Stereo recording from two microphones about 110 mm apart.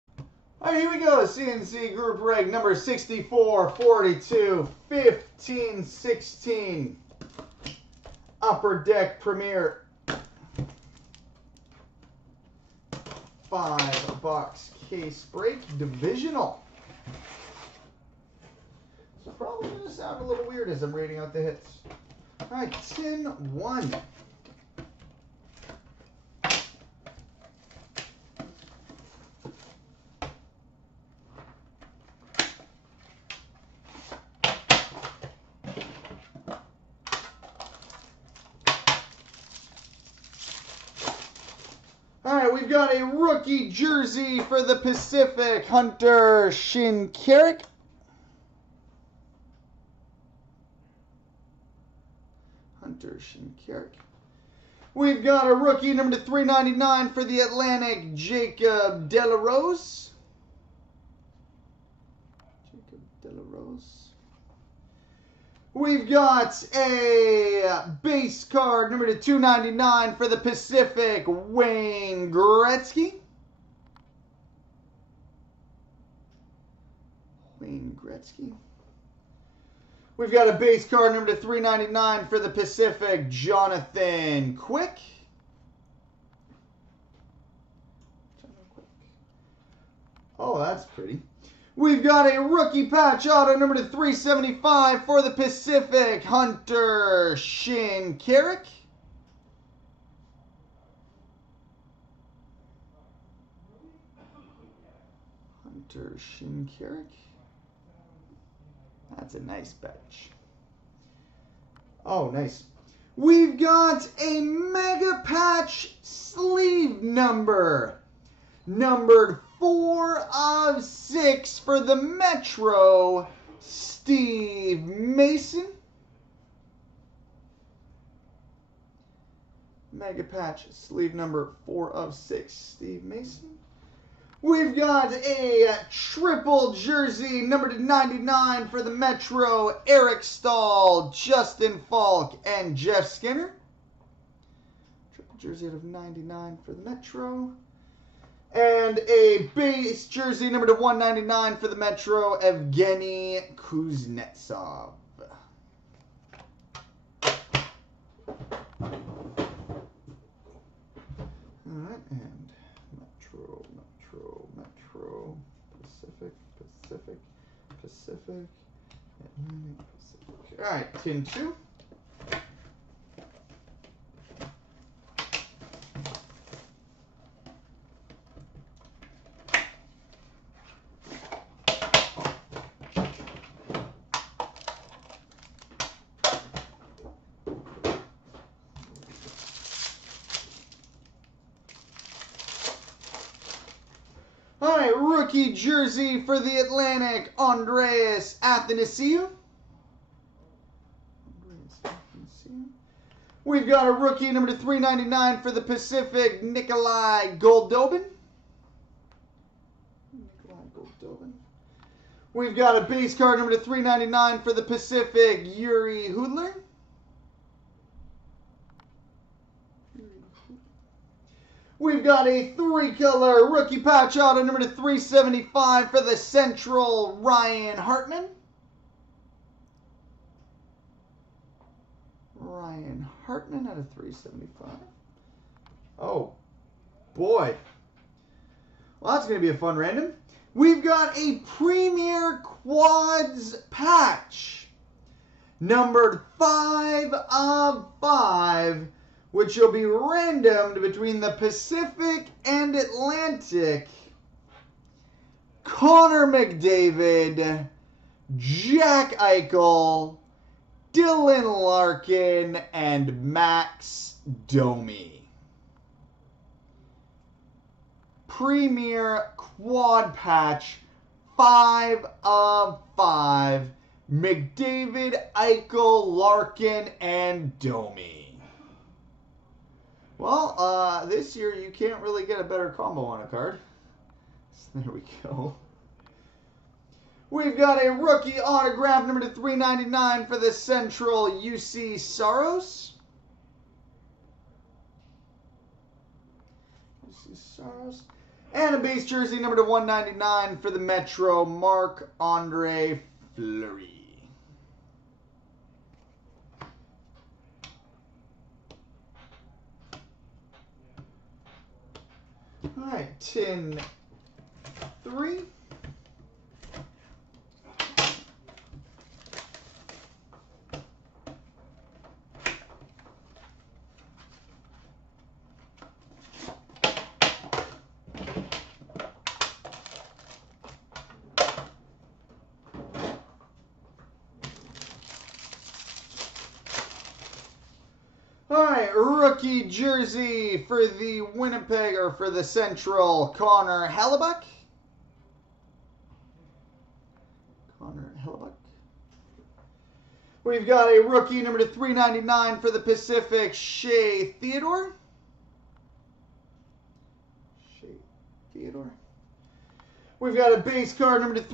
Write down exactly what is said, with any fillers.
All right, here we go. C N C group reg number sixty-four, forty-two, fifteen, sixteen. Upper Deck Premier. Five box case break divisional. So probably going to sound a little weird as I'm reading out the hits. All right, tin one. All right, we've got a rookie jersey for the Pacific, Hunter Shinkaruk. Hunter Shinkaruk. We've got a rookie number to three ninety-nine for the Atlantic, Jacob De La Rose. Jacob De La Rose. We've got a base card number to two ninety-nine for the Pacific, Wayne Gretzky. Wayne Gretzky. We've got a base card number to three ninety-nine for the Pacific, Jonathan Quick. Oh, that's pretty. We've got a rookie patch auto number to three seventy-five for the Pacific, Hunter Shinkaruk. Hunter Shinkaruk. That's a nice patch. Oh, nice. We've got a mega patch sleeve number. Numbered four of six for the Metro, Steve Mason. Mega patch sleeve number four of six, Steve Mason. We've got a triple jersey number to ninety-nine for the Metro, Eric Stahl, Justin Falk, and Jeff Skinner. Triple jersey out of ninety-nine for the Metro. And a base jersey number to one ninety-nine for the Metro, Evgeny Kuznetsov. Alright, and Metro, Metro, Metro, Pacific, Pacific, Pacific, Atlantic, Pacific. Alright, tin two. All right, rookie jersey for the Atlantic, Andreas Athanasiou. We've got a rookie number to three ninety-nine for the Pacific, Nikolai Goldobin. Nikolai Goldobin. We've got a base card number to three ninety-nine for the Pacific, Yuri Hudler. We've got a three-color rookie patch auto number to three seventy-five for the Central, Ryan Hartman. Ryan Hartman out of three seventy-five. Oh, boy. Well, that's going to be a fun random. We've got a Premier Quads patch, numbered five of five, which will be randomed between the Pacific and Atlantic. Connor McDavid, Jack Eichel, Dylan Larkin, and Max Domi. Premier Quad Patch, five of five. McDavid, Eichel, Larkin, and Domi. Well, uh, this year you can't really get a better combo on a card. So there we go. We've got a rookie autograph number to three ninety-nine for the Central, U C Saros. U C Saros. And a base jersey number to one ninety-nine for the Metro, Marc-Andre Fleury. All right, tin three. All right, rookie jersey for the Winnipeg, or for the Central, Connor Hellebuyck. Connor Hellebuyck. We've got a rookie number to three ninety-nine for the Pacific, Shea Theodore. Shea Theodore. We've got a base card number to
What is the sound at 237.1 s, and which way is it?
Speech, 30° right (ahead or behind).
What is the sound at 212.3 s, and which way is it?
Speech, 25° right (ahead or behind).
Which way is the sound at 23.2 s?
30° right (ahead or behind).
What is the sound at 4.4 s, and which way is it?
Speech, 25° right (ahead or behind).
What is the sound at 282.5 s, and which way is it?
Speech, 55° right (ahead or behind).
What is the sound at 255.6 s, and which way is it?
A man's voice, 35° right (ahead or behind).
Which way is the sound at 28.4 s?
20° right (ahead or behind).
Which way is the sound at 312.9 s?
35° right (ahead or behind).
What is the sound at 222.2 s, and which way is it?
Speech, 20° right (ahead or behind).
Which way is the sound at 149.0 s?
30° right (ahead or behind).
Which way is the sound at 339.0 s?
30° right (ahead or behind).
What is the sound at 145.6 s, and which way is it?
Speech, 40° right (ahead or behind).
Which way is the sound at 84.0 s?
50° right (ahead or behind).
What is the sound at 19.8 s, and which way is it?
Speech, 25° right (ahead or behind).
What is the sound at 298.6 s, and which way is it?
Speech, 30° right (ahead or behind).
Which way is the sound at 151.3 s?
90° right.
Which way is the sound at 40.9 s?
20° right (ahead or behind).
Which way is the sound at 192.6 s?
15° right (ahead or behind).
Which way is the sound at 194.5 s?
25° right (ahead or behind).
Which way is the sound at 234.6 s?
15° right (ahead or behind).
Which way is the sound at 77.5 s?
35° right (ahead or behind).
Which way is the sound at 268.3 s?
35° right (ahead or behind).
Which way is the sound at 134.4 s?
30° right (ahead or behind).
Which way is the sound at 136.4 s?
25° right (ahead or behind).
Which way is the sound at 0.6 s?
55° right (ahead or behind).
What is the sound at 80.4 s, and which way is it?
Speech, 30° right (ahead or behind).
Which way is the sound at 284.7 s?
45° right (ahead or behind).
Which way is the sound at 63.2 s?
40° right (ahead or behind).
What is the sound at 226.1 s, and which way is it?
Speech, 35° right (ahead or behind).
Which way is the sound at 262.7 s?
60° right (ahead or behind).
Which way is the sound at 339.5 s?
40° right (ahead or behind).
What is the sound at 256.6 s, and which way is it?
A man's voice, 90° right.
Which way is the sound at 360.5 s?
25° right (ahead or behind).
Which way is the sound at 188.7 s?
10° right (ahead or behind).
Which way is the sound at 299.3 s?
45° right (ahead or behind).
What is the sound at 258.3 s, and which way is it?
Speech, 55° right (ahead or behind).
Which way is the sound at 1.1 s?
35° right (ahead or behind).